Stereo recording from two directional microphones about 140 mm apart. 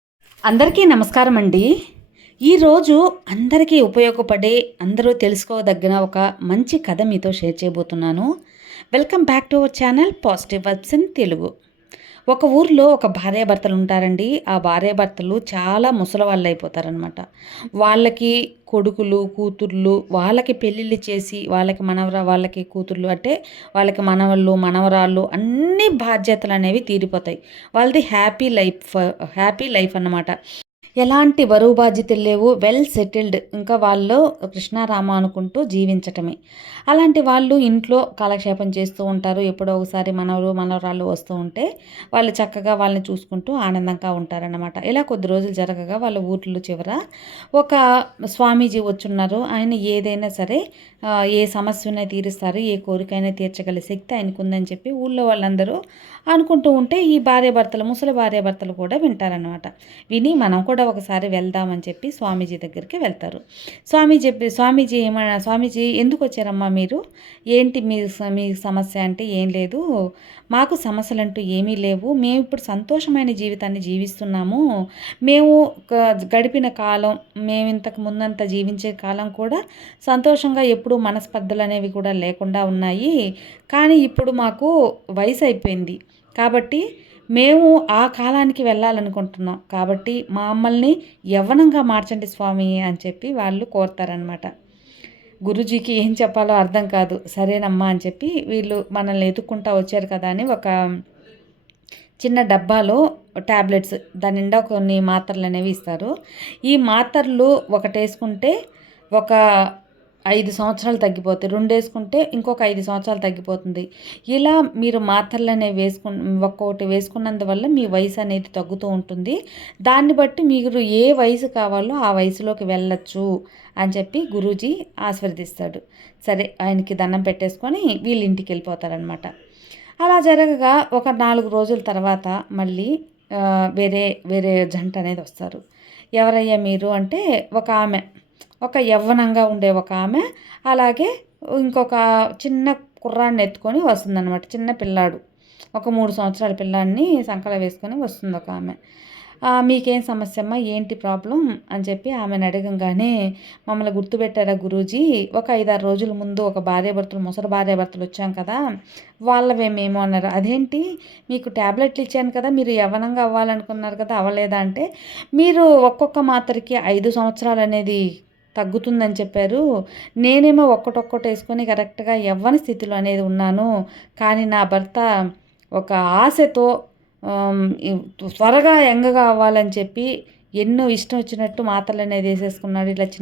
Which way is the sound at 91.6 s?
40° right (ahead or behind).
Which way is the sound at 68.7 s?
40° right (ahead or behind).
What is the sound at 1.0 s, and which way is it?
A woman's voice, 30° right (ahead or behind).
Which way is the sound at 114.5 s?
35° right (ahead or behind).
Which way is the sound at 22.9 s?
45° right (ahead or behind).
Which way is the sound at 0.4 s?
35° right (ahead or behind).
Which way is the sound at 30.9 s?
30° right (ahead or behind).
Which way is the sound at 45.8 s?
40° right (ahead or behind).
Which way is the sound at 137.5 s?
35° right (ahead or behind).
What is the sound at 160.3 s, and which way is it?
A woman's voice, 30° right (ahead or behind).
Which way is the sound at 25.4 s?
30° right (ahead or behind).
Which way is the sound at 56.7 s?
45° right (ahead or behind).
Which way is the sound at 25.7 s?
45° right (ahead or behind).